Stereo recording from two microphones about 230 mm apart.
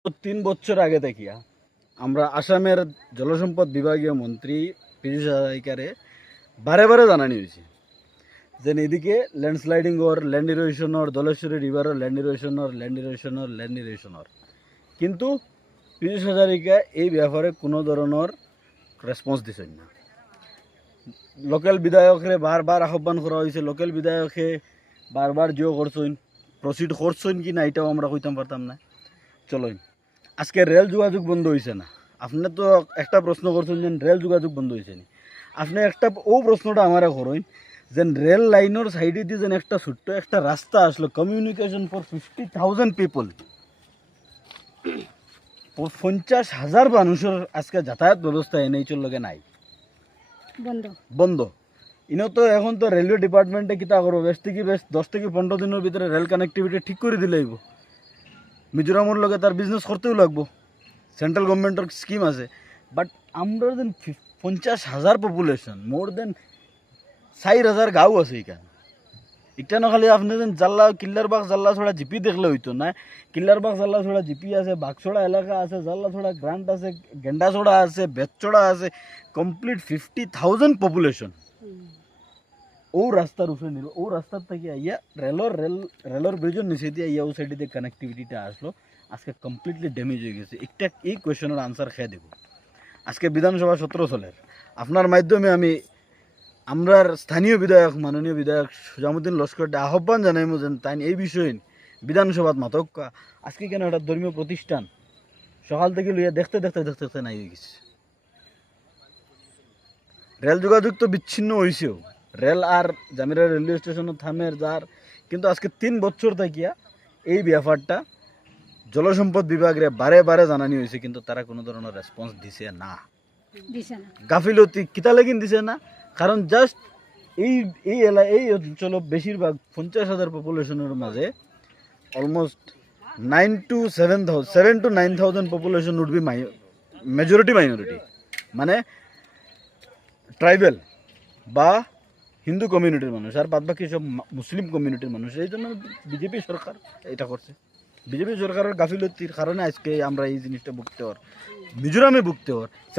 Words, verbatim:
তিন বছর আগে দেখিয়া আমরা আসামের জলসম্পদ বিভাগীয় মন্ত্রী পীযুষ হাজারিকারে বারে বারে জানানি হয়েছে যে এদিকে ল্যান্ডস্লাইডিংর land ইরোশনের Daleshwari রিভারের land ইরোশনের land ইরোশনের land ইরোশনের কিন্তু পীযুষ হাজারিকা এই ব্যাপারে কোনো ধরনের রেসপন্স দিছেন না। লোকাল বিধায়করে বারবার আহ্বান করা হয়েছে, লোকাল বিধায়কে বারবার জিও করছেন, প্রসিড করছেন কি না এটাও আমরা কইতাম পারতাম না। চলেন আজকে রেল যোগাযোগ বন্ধ হয়েছে না, আপনি তো একটা প্রশ্ন করছেন যে রেল যোগাযোগ বন্ধ হয়েছে নি, আপনি একটা ও প্রশ্নটা আমারে করেন যে রেল লাইনের সাইডে দিয়ে যেন একটা ছোট্ট একটা রাস্তা আসলো communication for fifty thousand people, পঞ্চাশ হাজার মানুষের আজকে যাতায়াত ব্যবস্থা এনএইচের লগে নাই, বন্ধ বন্ধ ইনো তো এখন তো রেলওয়ে ডিপার্টমেন্টে কিতা করবো, বেশ থেকে বেশ দশ থেকে পনেরো দিনের ভিতরে রেল কানেক্টিভিটি ঠিক করে দিলেইব, মিজোরামের লগে তার বিজনেস করতেও লাগবো, সেন্ট্রাল গভর্নমেন্টের স্কিম আছে। বাট আমরা যেন পঞ্চাশ হাজার পপুলেশন মোর দেন চার হাজার গাঁও আছে এখানে, এখানে খালি আপনি যেন জাল্লা কিল্লারবাগ জাল্লা ছড়া জিপি দেখলে হইতো না, কিল্লারবাগ জাল্লা ছড়া জিপি আছে, বাগছড়া এলাকা আছে, জাল্লা ছড়া গ্রান্ট আছে, গেন্ডাছড়া আছে, বেতছড়া আছে, কমপ্লিট ফিফটি থাউজেন্ড পপুলেশন ও রাস্তার উপরে নিল, ও রাস্তার থেকে আইয়া রেলর রেল রেলর ব্রিজের নিচে দিয়ে আইয়া ও সাইডে কানেক্টিভিটিটা আসলো, আজকে কমপ্লিটলি ড্যামেজ হয়ে গেছে। একটা এই কোয়েশনের আনসার খেয়ে দেব। আজকে বিধানসভা সতেরো সালের আপনার মাধ্যমে আমি আমরার স্থানীয় বিধায়ক মাননীয় বিধায়ক সুজামুদ্দিন লস্করকে আহ্বান জানাইমু যেন তাই এই বিষয়ে বিধানসভাত মাতক্কা আজকে কেন একটা ধর্মীয় প্রতিষ্ঠান সকাল থেকে লইয়া দেখতে দেখতে দেখতে দেখতে নাই হয়ে গেছে। রেল যোগাযোগ তো বিচ্ছিন্ন হয়েছেও, রেল আর জামিরা রেলওয়ে স্টেশনও থামের যার, কিন্তু আজকে তিন বছর থাকিয়া এই ব্যাপারটা জলসম্পদ বিভাগের বারে বারে জানানি হয়েছে, কিন্তু তারা কোনো ধরনের রেসপন্স দিছে না, গাফিলতি কিতা লাগিন দিছে না, কারণ জাস্ট এই এই এলা এই অঞ্চল বেশিরভাগ পঞ্চাশ হাজার পপুলেশনের মাঝে almost nine two seven thousand seven two nine thousand population would be majority minority, মানে ট্রাইবেল বা হিন্দু কমিউনিটির মানুষ, আর বাদ বাকি সব মুসলিম কমিউনিটির মানুষ। এই জন্য বিজেপি সরকার এটা করছে, বিজেপি সরকারের গাফিলতির কারণে আজকে আমরা এই জিনিসটা ভুগতে হওয়ার, মিজোরামে ভুগতে হওয়ার।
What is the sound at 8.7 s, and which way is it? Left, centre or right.
Speech, centre.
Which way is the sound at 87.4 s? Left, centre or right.
Centre.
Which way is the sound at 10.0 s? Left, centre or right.
Centre.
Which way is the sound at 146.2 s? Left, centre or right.
Centre.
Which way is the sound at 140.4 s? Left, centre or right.
Centre.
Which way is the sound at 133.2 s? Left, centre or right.
Centre.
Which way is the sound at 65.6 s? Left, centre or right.
Centre.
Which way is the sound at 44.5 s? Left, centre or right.
Left.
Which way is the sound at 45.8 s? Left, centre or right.
Centre.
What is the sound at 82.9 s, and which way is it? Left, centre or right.
A man's voice, centre.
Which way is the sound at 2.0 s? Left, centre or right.
Centre.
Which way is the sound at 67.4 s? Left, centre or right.
Centre.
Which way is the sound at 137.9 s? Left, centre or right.
Right.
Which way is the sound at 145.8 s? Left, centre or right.
Left.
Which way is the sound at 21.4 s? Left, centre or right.
Centre.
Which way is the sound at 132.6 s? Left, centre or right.
Left.